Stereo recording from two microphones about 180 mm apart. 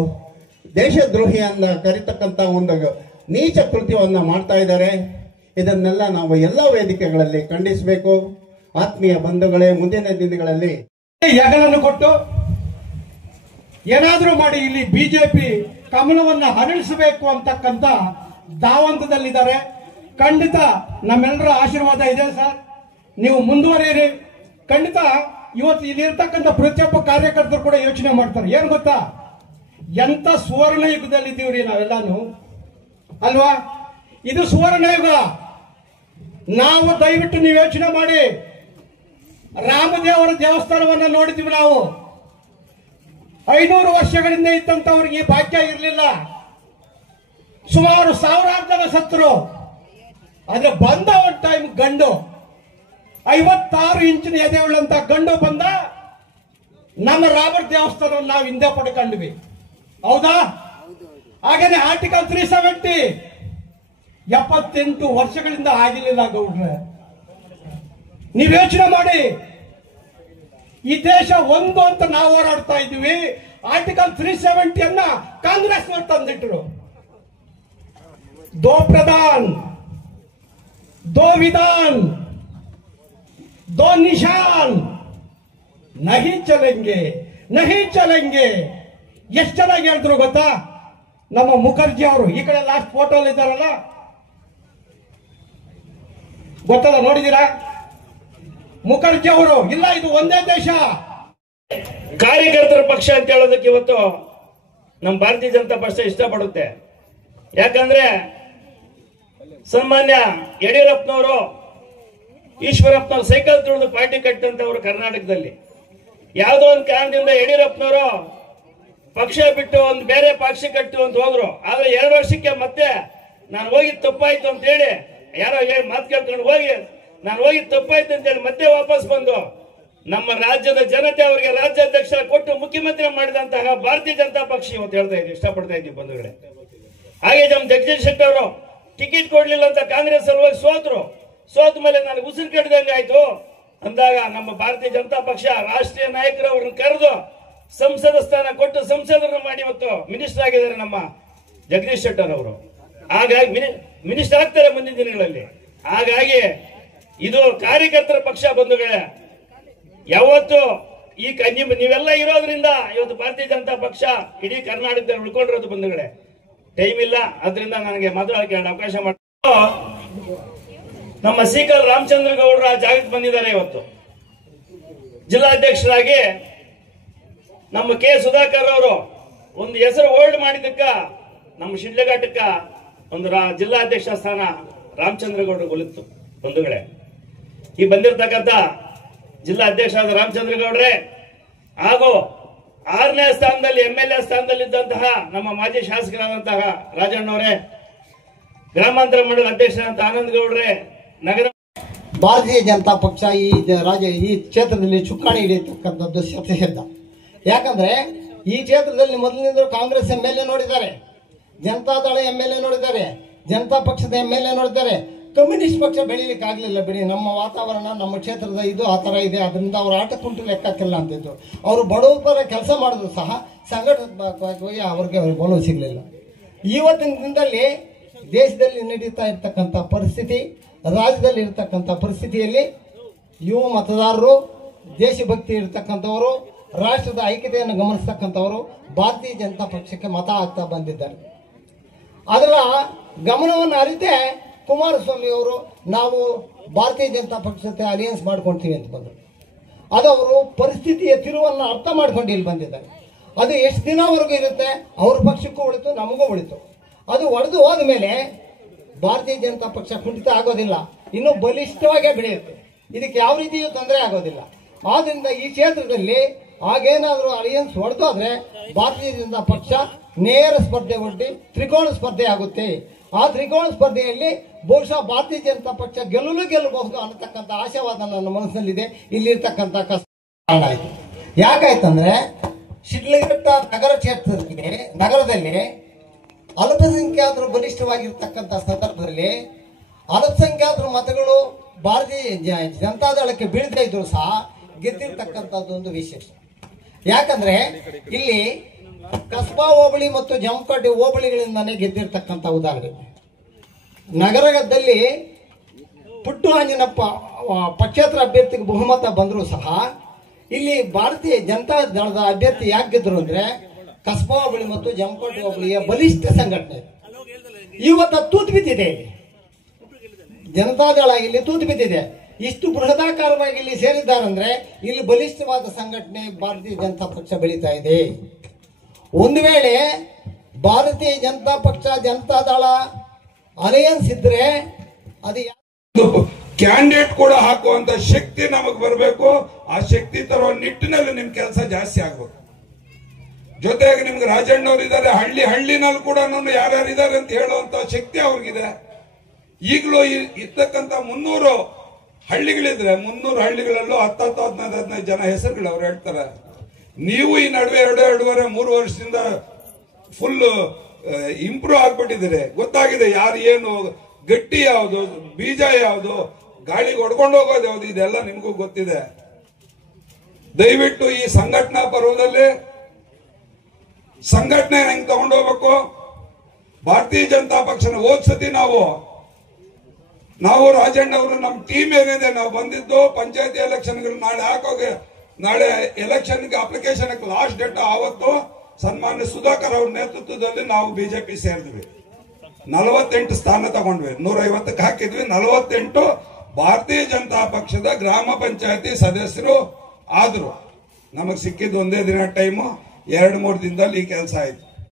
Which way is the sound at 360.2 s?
65° right (ahead or behind).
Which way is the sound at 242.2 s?
55° right (ahead or behind).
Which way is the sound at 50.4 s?
60° right (ahead or behind).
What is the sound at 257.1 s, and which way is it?
A man's voice, 55° right (ahead or behind).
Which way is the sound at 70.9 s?
65° right (ahead or behind).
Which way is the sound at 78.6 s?
65° right (ahead or behind).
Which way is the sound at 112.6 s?
65° right (ahead or behind).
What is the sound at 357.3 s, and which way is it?
Music, 70° right (ahead or behind).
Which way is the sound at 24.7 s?
65° right (ahead or behind).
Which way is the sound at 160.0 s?
60° right (ahead or behind).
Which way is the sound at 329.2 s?
55° right (ahead or behind).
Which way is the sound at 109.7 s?
65° right (ahead or behind).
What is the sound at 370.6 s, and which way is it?
A man's voice, 65° right (ahead or behind).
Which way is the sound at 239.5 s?
55° right (ahead or behind).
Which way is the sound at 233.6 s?
55° right (ahead or behind).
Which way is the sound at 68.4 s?
65° right (ahead or behind).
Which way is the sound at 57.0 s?
65° right (ahead or behind).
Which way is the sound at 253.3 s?
55° right (ahead or behind).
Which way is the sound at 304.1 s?
55° right (ahead or behind).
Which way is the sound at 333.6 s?
55° right (ahead or behind).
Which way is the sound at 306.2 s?
55° right (ahead or behind).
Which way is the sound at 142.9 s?
65° right (ahead or behind).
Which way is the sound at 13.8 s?
65° right (ahead or behind).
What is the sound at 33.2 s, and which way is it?
A woman's voice, 65° right (ahead or behind).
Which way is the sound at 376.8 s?
70° right (ahead or behind).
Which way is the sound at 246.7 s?
55° right (ahead or behind).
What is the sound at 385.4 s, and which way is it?
Speech, 65° right (ahead or behind).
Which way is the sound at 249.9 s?
55° right (ahead or behind).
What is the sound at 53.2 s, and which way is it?
A man's voice, 65° right (ahead or behind).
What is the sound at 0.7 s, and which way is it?
A man's voice, 70° right (ahead or behind).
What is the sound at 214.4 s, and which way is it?
A man's voice, 55° right (ahead or behind).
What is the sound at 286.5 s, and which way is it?
A man's voice, 60° right (ahead or behind).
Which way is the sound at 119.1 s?
65° right (ahead or behind).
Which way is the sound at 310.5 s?
55° right (ahead or behind).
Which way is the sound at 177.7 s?
65° right (ahead or behind).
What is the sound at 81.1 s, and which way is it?
A man's voice, 65° right (ahead or behind).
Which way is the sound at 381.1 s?
70° right (ahead or behind).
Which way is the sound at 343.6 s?
70° right (ahead or behind).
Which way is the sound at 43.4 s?
65° right (ahead or behind).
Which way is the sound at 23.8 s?
65° right (ahead or behind).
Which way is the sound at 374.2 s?
70° right (ahead or behind).